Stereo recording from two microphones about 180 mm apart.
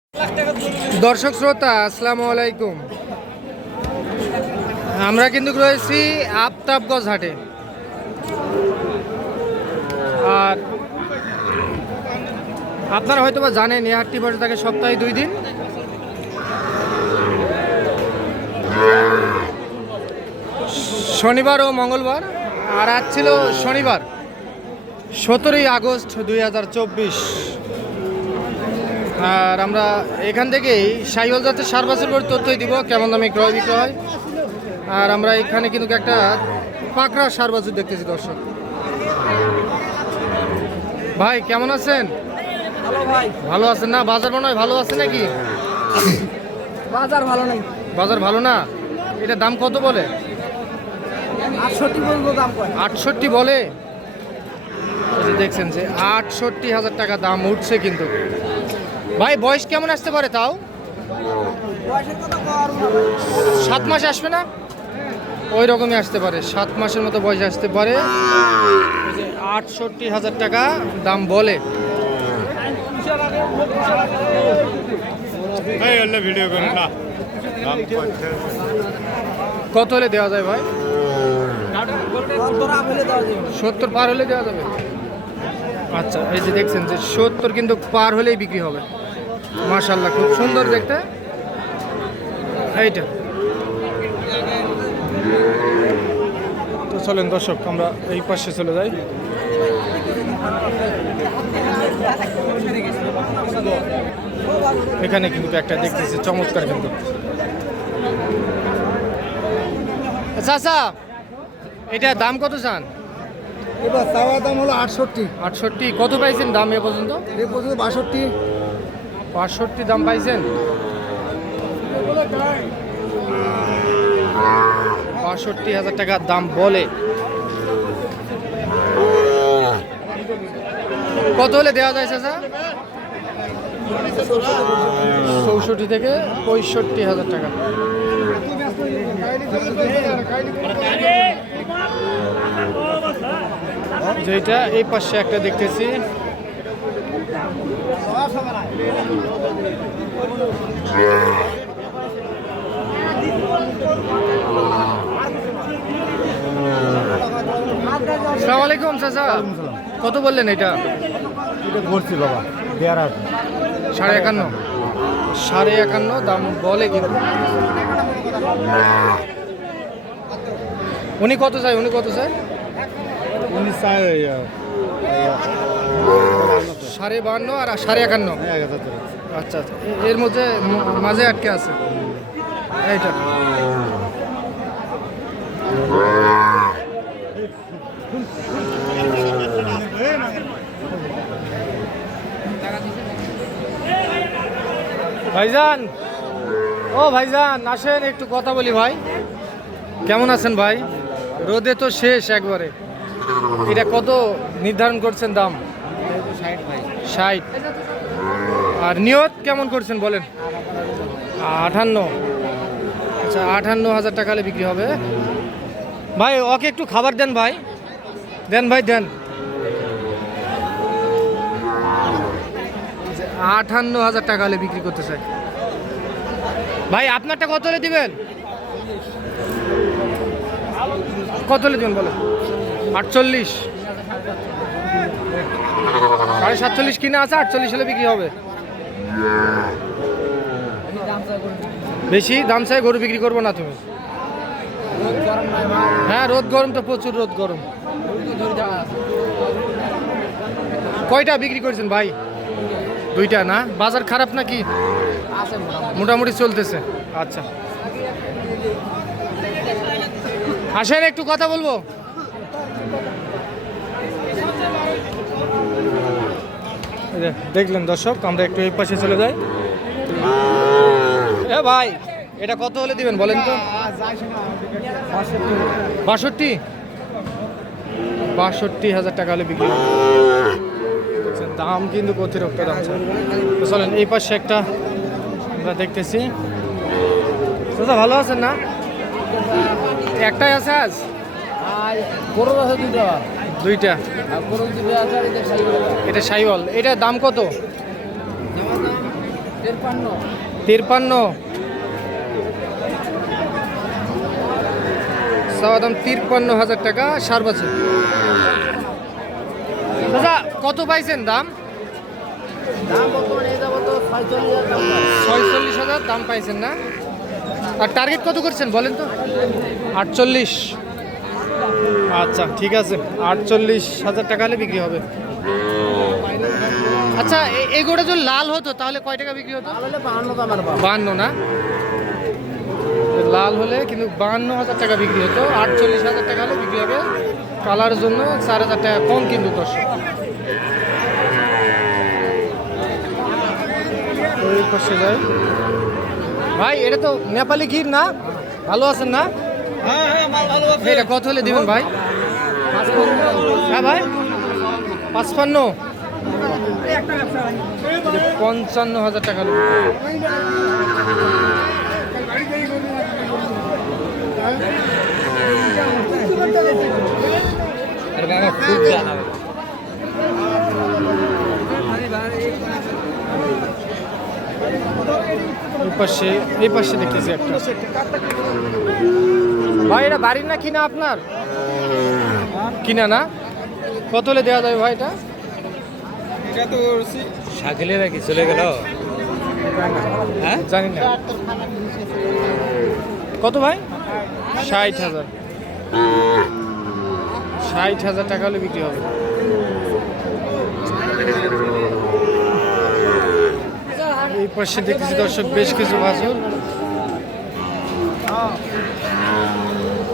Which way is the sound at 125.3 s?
5° right (ahead or behind).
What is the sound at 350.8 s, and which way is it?
A man's voice, centre (ahead or behind).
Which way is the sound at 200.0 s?
5° left (ahead or behind).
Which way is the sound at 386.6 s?
75° left (ahead or behind).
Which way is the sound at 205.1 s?
10° left (ahead or behind).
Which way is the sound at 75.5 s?
55° left (ahead or behind).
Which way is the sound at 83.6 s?
5° right (ahead or behind).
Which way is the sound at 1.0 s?
Centre (ahead or behind).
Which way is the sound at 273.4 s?
90° left.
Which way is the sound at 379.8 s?
10° left (ahead or behind).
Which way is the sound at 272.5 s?
Centre (ahead or behind).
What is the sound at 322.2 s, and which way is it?
A man's voice, 5° left (ahead or behind).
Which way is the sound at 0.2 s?
40° right (ahead or behind).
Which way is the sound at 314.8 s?
45° left (ahead or behind).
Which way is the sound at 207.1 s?
5° left (ahead or behind).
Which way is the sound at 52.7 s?
10° right (ahead or behind).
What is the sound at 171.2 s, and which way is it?
Speech, 5° right (ahead or behind).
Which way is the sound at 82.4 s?
15° left (ahead or behind).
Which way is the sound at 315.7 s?
5° left (ahead or behind).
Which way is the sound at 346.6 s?
5° left (ahead or behind).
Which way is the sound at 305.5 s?
5° right (ahead or behind).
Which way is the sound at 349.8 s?
90° left.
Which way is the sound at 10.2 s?
10° right (ahead or behind).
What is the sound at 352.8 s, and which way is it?
Chatter, 35° right (ahead or behind).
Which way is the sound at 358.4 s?
5° right (ahead or behind).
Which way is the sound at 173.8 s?
35° right (ahead or behind).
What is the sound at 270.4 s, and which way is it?
Cattle, 5° right (ahead or behind).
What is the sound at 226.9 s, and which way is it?
Speech, 5° left (ahead or behind).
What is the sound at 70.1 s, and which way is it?
Speech, centre (ahead or behind).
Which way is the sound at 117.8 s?
5° left (ahead or behind).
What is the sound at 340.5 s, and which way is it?
Livestock, 45° right (ahead or behind).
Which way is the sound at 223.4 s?
Centre (ahead or behind).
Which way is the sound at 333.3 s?
5° left (ahead or behind).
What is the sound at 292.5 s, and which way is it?
Speech, 5° left (ahead or behind).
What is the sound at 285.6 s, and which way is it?
Speech, centre (ahead or behind).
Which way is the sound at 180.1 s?
Centre (ahead or behind).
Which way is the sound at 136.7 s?
5° right (ahead or behind).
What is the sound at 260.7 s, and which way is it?
A man's voice, 5° left (ahead or behind).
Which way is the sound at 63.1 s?
Centre (ahead or behind).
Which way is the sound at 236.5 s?
10° left (ahead or behind).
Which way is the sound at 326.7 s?
55° left (ahead or behind).